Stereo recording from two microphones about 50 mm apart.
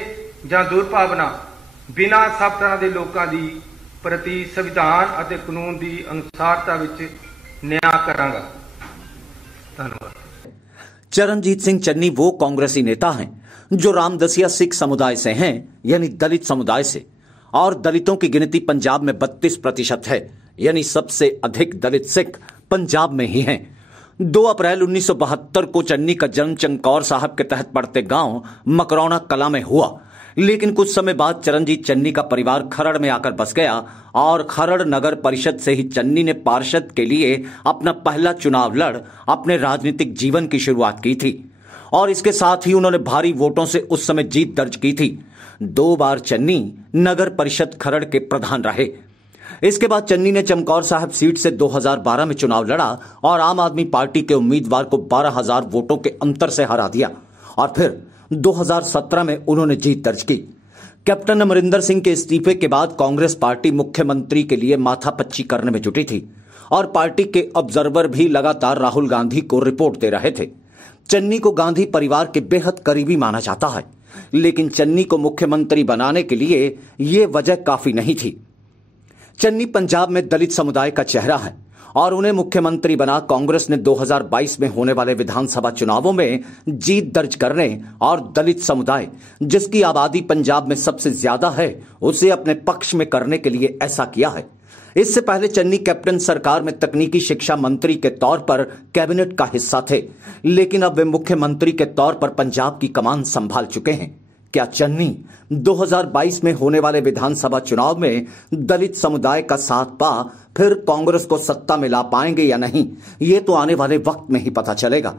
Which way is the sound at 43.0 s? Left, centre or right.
Left.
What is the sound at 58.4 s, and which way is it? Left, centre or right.
A man's voice, left.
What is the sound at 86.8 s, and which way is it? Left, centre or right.
A man's voice, centre.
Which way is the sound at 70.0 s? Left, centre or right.
Left.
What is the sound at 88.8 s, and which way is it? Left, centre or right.
A man's voice, left.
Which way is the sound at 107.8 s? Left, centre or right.
Left.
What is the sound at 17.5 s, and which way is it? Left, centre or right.
A man's voice, centre.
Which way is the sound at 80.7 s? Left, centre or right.
Left.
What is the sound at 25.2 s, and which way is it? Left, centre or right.
Speech, left.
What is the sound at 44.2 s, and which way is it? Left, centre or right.
Speech, centre.